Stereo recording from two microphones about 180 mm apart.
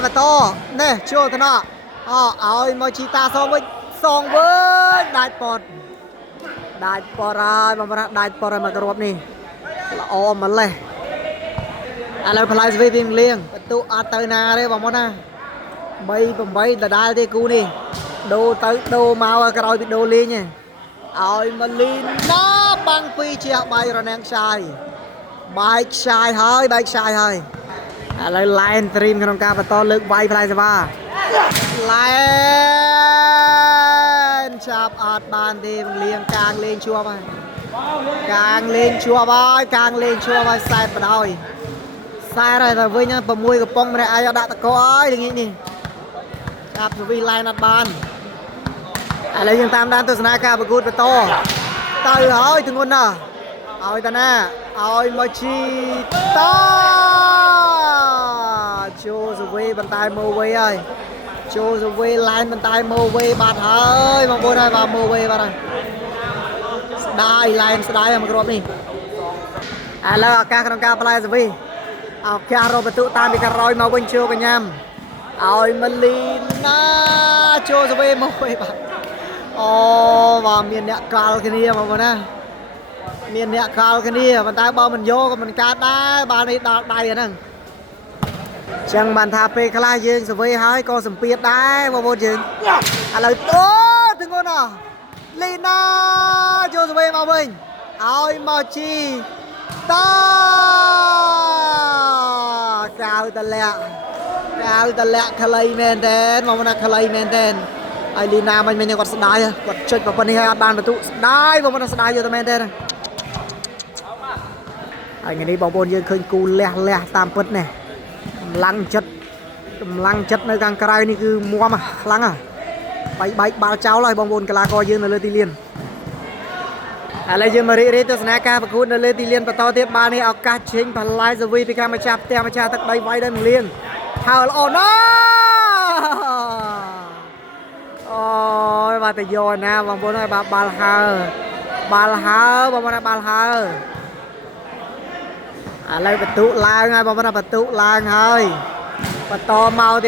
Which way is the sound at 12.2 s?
25° left (ahead or behind).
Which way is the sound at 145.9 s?
15° left (ahead or behind).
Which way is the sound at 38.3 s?
20° left (ahead or behind).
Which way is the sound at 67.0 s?
25° left (ahead or behind).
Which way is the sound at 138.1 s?
10° left (ahead or behind).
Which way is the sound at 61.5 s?
20° left (ahead or behind).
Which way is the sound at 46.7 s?
25° left (ahead or behind).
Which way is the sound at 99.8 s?
15° left (ahead or behind).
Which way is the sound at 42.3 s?
20° left (ahead or behind).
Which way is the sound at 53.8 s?
20° left (ahead or behind).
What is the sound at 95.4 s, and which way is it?
A man's voice, 15° left (ahead or behind).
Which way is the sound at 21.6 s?
30° left (ahead or behind).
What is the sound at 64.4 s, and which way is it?
Music, 25° left (ahead or behind).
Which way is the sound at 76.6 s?
30° left (ahead or behind).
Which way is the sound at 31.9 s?
20° left (ahead or behind).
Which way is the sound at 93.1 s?
15° left (ahead or behind).